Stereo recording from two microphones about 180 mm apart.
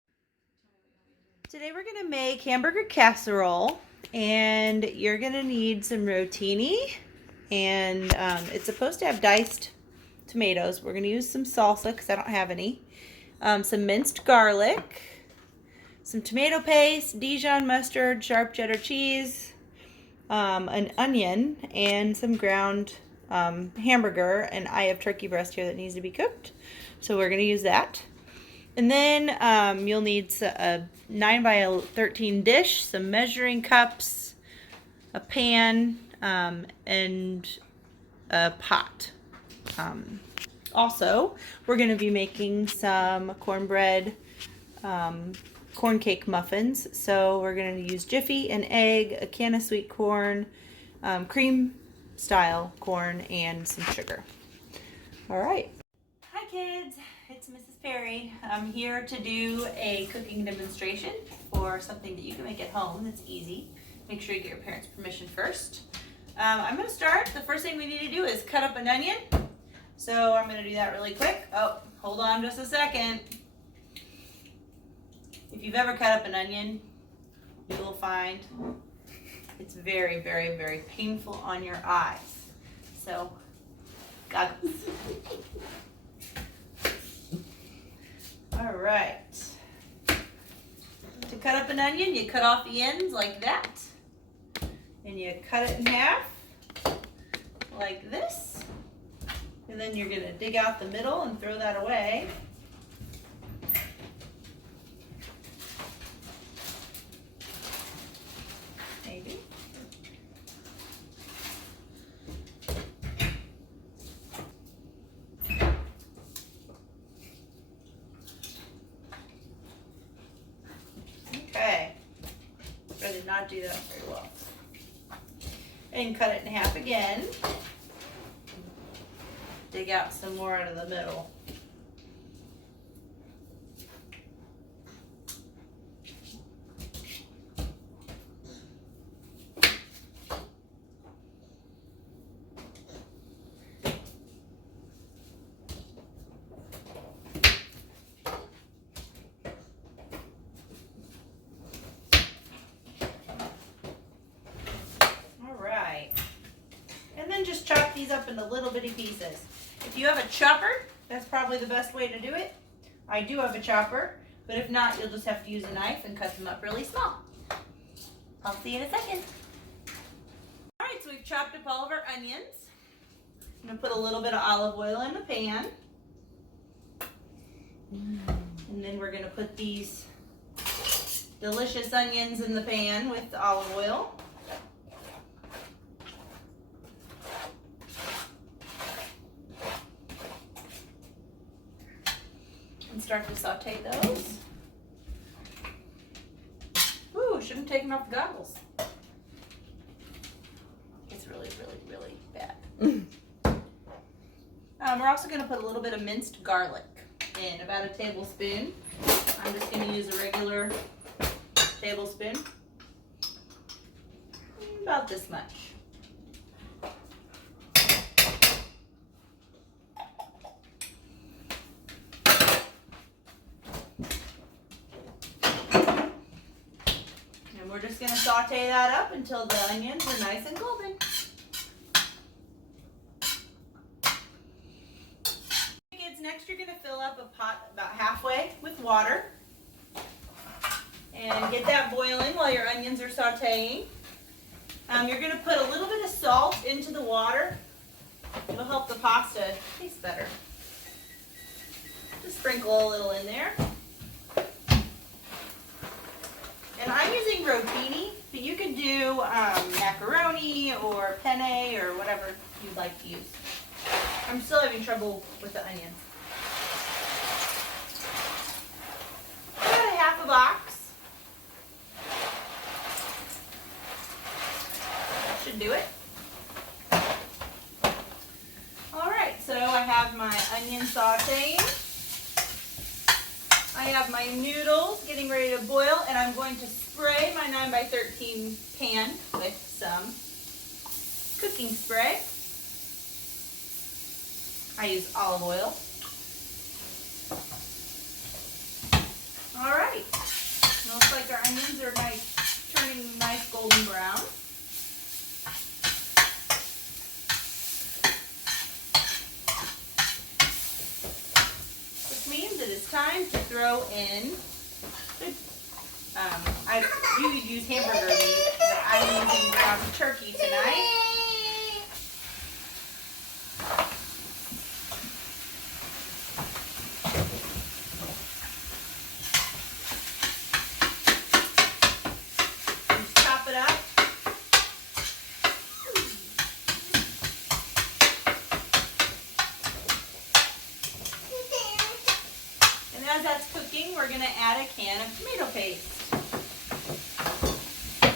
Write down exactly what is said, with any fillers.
Today we're going to make hamburger casserole, and you're going to need some rotini, and um, it's supposed to have diced tomatoes. We're going to use some salsa because I don't have any, um, some minced garlic, some tomato paste, Dijon mustard, sharp cheddar cheese, um, an onion, and some ground um, hamburger, and I have turkey breast here that needs to be cooked, so we're going to use that. And then um, you'll need a nine by thirteen dish, some measuring cups, a pan, um, and a pot. Um, also, we're going to be making some cornbread um, corn cake muffins. So we're going to use Jiffy, an egg, a can of sweet corn, um, cream style corn, and some sugar. All right. Hi kids. It's Missus Perry. I'm here to do a cooking demonstration for something that you can make at home that's easy. Make sure you get your parents' permission first. Um, I'm going to start. The first thing we need to do is cut up an onion. So I'm going to do that really quick. Oh, hold on just a second. If you've ever cut up an onion, you will find it's very, very, very painful on your eyes. So, goggles. All right. To cut up an onion, you cut off the ends like that, and you cut it in half like this, and then you're going to dig out the middle and throw that away. Maybe. I did not do that very well. And cut it in half again. Dig out some more out of the middle. Just chop these up into little bitty pieces. If you have a chopper, that's probably the best way to do it. I do have a chopper, but if not, you'll just have to use a knife and cut them up really small. I'll see you in a second. All right, so we've chopped up all of our onions. I'm gonna put a little bit of olive oil in the pan. Mm. And then we're gonna put these delicious onions in the pan with the olive oil. And start to saute those. Ooh, shouldn't have taken off the goggles. It's really, really, really bad. um, we're also gonna put a little bit of minced garlic in, about a tablespoon. I'm just gonna use a regular tablespoon, about this much. And we're just gonna saute that up until the onions are nice and golden. Kids, next you're gonna fill up a pot about halfway with water. And get that boiling while your onions are sauteing. Um, you're going to put a little bit of salt into the water. It'll help the pasta taste better. Just sprinkle a little in there. And I'm using rotini, but you could do um, macaroni or penne or whatever you'd like to use. I'm still having trouble with the onions. About a half a box. Should do it. All right, so I have my onion sauteing. I have my noodles getting ready to boil, and I'm going to spray my nine by thirteen pan with some cooking spray. I use olive oil. All right, looks like our onions are nice, turning nice golden brown. It is time to throw in, um, I, you could use hamburger meat, but I'm using ground turkey tonight. Just chop it up. As that's cooking, we're going to add a can of tomato paste.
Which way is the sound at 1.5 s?
5° left (ahead or behind).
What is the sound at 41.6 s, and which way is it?
A woman's voice, 10° left (ahead or behind).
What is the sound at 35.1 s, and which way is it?
A woman's voice, 5° left (ahead or behind).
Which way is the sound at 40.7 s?
35° left (ahead or behind).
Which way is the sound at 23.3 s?
5° left (ahead or behind).